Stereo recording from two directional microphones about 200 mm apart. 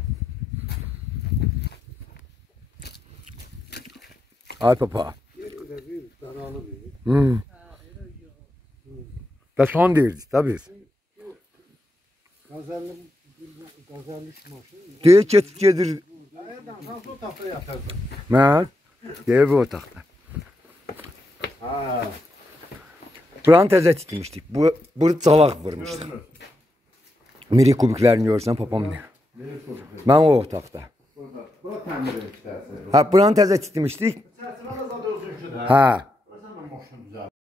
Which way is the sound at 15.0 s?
30° right (ahead or behind).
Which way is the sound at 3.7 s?
55° left (ahead or behind).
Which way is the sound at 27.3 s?
25° right (ahead or behind).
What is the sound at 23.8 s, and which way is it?
A man's voice, 30° right (ahead or behind).